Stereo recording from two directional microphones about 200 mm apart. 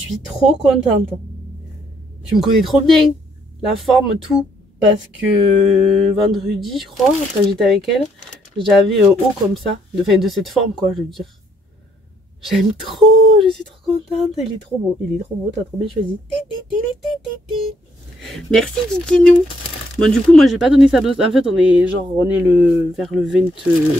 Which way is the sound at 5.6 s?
Centre (ahead or behind).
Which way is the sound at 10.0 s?
Centre (ahead or behind).